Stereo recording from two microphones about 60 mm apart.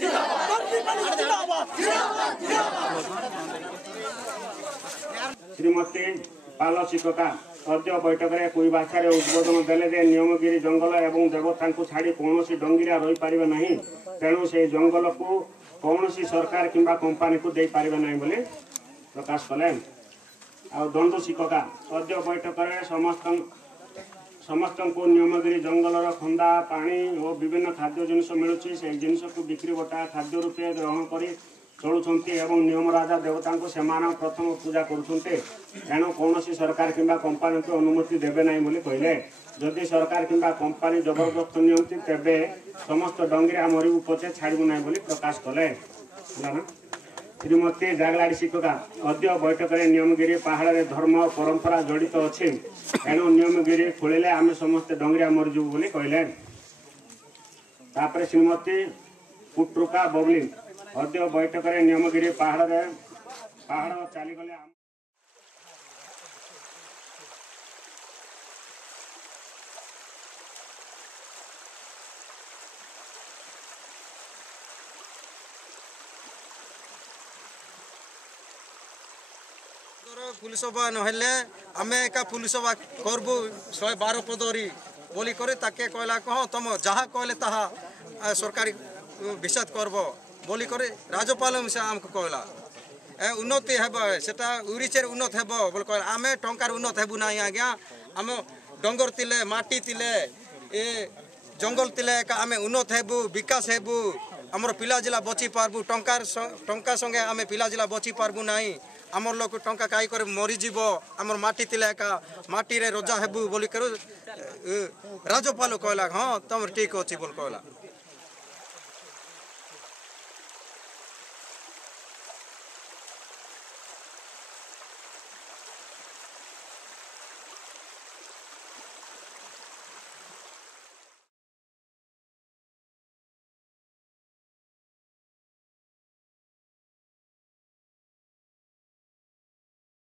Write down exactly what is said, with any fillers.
श्रीमती पाल शिक्षका अद्य बैठक में कोई भाषा उद्बोधन देले जे नियमगिरी जंगल एवं देवता छाड़ी कौन डंगिरा रही पारे ना तेणु से जंगल को कौन सरकार किंबा कंपानी को दे पारे ना बोले प्रकाश कले। आ दंडु शिक्षका अद्य बैठक में समस्त समस्त को नियमगिरी जंगल खंदा पानी और विभिन्न खाद्य जिनस मिलूँ से जिनस को बिक्री बटा खाद्य रूपे ग्रहण कर चलुंट एवं नियम राजा देवता को से प्रथम पूजा करुँचे तेणु कौन सरकार किंबा कंपानी को अनुमति देवे ना बोली कहले। जदि सरकार किंबा कंपानी जबरदस्त नियंती तेबे समस्त डंगिरा मरबू पचे छाड़ू ना बोली प्रकाश कले। श्रीमती जागलाड़ी शिक्षका अद्य बैठक में नियमगिरी पहाड़ में धर्म परंपरा जड़ित अच्छी तेणु नियमगिरी खोलिले आम समस्ते डंगिरा मरीजु बोली कहले। तापर श्रीमती पुट्रुका बबली अद्य बैठक में नियमगिरी पहाड़ में पहाड़ चलीगले पुलिस सभा नहले आमे एका पुलिस सभा करबू शहे बार पदरी बोली करे ताके कहला कह तुम जहाँ कहले ताहा सरकारी विषद करब बोली करे राज्यपाल से आमको कहला उन्नति हेब सेटा उड़ीसा उन्नत हेब बोले कहला आमे टंकार उन्नत हेबू ना आज्ञा आम डंगर तिले माटी तिले ए जंगल तिले आमे उन्नत हेबू विकास हेबू आमर पिला जिला बची पारबू टंकार टंका संगे आमे पिला जिला बची पारबू नाही आमर लोक टंका काई कर मरीजीव आमर माटी तिले एका माटी रे रजा हेबू बोली कर राज्यपाल कहला हाँ तुम ठीक अच्छी बोल कहला।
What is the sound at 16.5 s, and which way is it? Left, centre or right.
A man's voice, centre.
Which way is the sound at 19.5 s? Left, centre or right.
Right.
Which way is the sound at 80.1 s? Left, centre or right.
Centre.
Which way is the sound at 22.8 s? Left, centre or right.
Centre.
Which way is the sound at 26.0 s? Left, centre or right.
Centre.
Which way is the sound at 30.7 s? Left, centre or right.
Right.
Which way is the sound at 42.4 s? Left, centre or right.
Centre.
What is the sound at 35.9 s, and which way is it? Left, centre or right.
A man's voice, centre.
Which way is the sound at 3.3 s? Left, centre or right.
Centre.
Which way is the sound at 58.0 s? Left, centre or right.
Centre.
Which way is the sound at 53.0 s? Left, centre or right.
Right.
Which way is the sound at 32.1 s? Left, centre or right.
Right.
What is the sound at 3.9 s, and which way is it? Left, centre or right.
Chatter, centre.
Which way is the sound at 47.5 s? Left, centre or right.
Centre.